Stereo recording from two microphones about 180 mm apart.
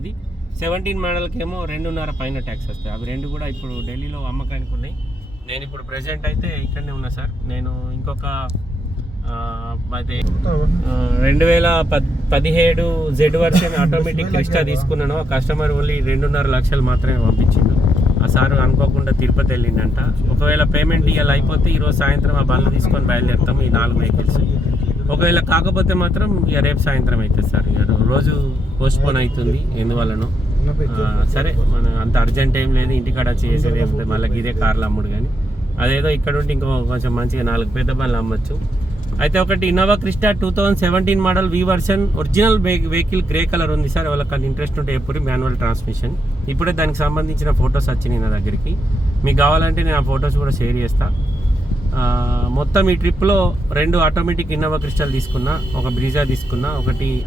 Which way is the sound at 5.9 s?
15° right (ahead or behind).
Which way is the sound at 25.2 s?
15° right (ahead or behind).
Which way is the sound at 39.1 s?
10° right (ahead or behind).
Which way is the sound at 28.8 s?
20° right (ahead or behind).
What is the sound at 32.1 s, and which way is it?
Speech, 15° right (ahead or behind).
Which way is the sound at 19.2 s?
15° right (ahead or behind).